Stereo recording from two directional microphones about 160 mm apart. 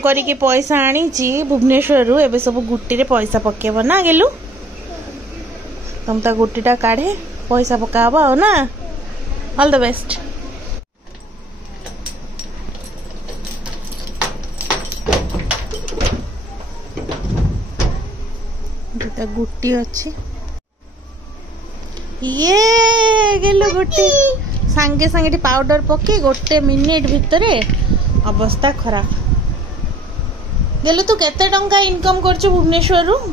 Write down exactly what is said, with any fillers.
करके पैसा आनी भुवनेश्वर रु एबे सब गुटी रे पैसा पकेब ना गेलु तुम ता गुटीटा काढ़े पैसा पकाब आ ना। All the best. दुटा गुटी अच्छी ये गेलु गुटी सांगे सांगे पाउडर पके गोटे मिनिट भितरे अवस्था खराब। गेलु तू केते टंका इनकम करछु भुवनेश्वर रु?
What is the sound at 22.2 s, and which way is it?
Speech, 25° right (ahead or behind).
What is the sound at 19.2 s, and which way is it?
A woman's voice, 20° right (ahead or behind).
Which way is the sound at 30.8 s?
25° right (ahead or behind).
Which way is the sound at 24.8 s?
20° right (ahead or behind).